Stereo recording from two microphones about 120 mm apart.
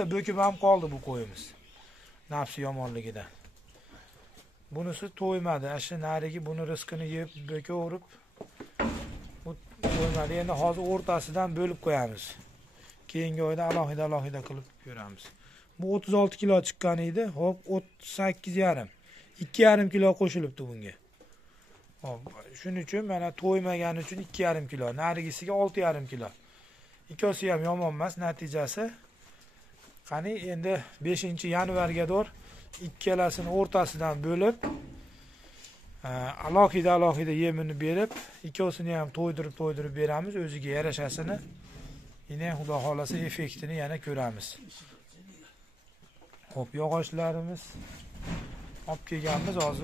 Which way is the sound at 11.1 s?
10° right (ahead or behind).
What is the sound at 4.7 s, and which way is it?
A man's voice, 10° right (ahead or behind).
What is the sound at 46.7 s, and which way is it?
Speech, 10° right (ahead or behind).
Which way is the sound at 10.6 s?
10° left (ahead or behind).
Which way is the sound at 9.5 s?
5° right (ahead or behind).